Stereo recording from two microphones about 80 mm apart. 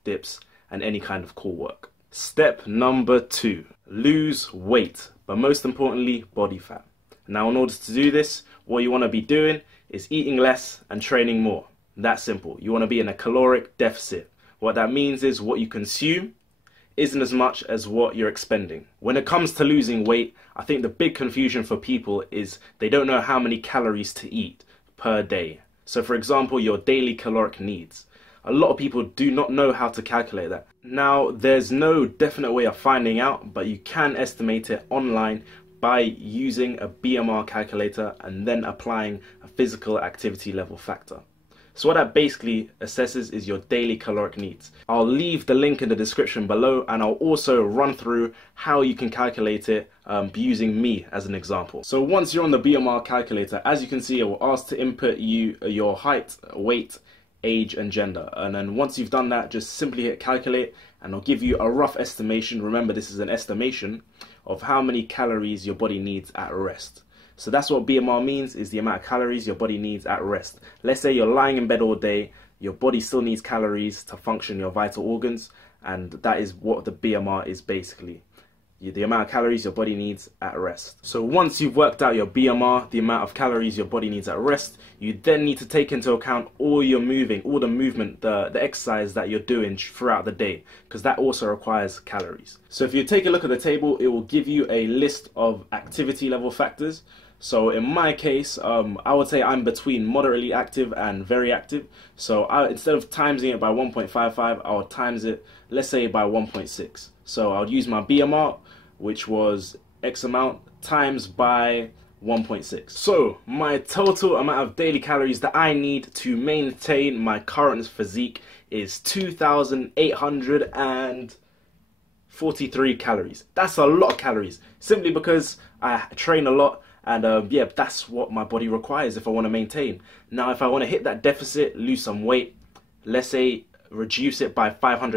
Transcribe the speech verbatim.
dips, and any kind of core work. Step number two, lose weight, but most importantly, body fat. Now, in order to do this, what you want to be doing is eating less and training more. That simple. You want to be in a caloric deficit. What that means is what you consume isn't as much as what you're expending. When it comes to losing weight, I think the big confusion for people is they don't know how many calories to eat per day. So for example, your daily caloric needs. A lot of people do not know how to calculate that. Now, there's no definite way of finding out, but you can estimate it online by using a B M R calculator and then applying a physical activity level factor. So what that basically assesses is your daily caloric needs. I'll leave the link in the description below, and I'll also run through how you can calculate it um, using me as an example. So once you're on the B M R calculator, as you can see, it will ask to input you your height, weight, age and gender, and then once you've done that, just simply hit calculate and it'll give you a rough estimation. Remember, this is an estimation of how many calories your body needs at rest. So that's what B M R means, is the amount of calories your body needs at rest. Let's say you're lying in bed all day, your body still needs calories to function your vital organs, and that is what the B M R is basically. The amount of calories your body needs at rest. So once you've worked out your B M R, the amount of calories your body needs at rest, you then need to take into account all your moving, all the movement, the, the exercise that you're doing throughout the day, because that also requires calories. So if you take a look at the table, it will give you a list of activity level factors. So in my case, um, I would say I'm between moderately active and very active. So I, instead of timesing it by one point five five, I would times it, let's say, by one point six. So I would use my B M R, which was X amount, times by one point six. So my total amount of daily calories that I need to maintain my current physique is two thousand eight hundred forty-three calories. That's a lot of calories, simply because I train a lot. And um, yeah, that's what my body requires if I want to maintain. Now, if I want to hit that deficit, lose some weight, let's say reduce it by five hundred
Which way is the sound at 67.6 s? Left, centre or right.
Left.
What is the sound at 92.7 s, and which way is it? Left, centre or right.
Speech, left.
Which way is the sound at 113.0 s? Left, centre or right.
Centre.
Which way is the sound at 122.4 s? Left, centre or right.
Centre.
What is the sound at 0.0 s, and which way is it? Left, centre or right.
Speech, centre.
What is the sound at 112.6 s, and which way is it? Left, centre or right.
Speech, left.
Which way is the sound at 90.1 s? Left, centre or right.
Left.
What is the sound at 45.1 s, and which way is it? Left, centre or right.
Speech, left.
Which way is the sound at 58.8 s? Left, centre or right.
Left.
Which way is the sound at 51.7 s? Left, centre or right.
Left.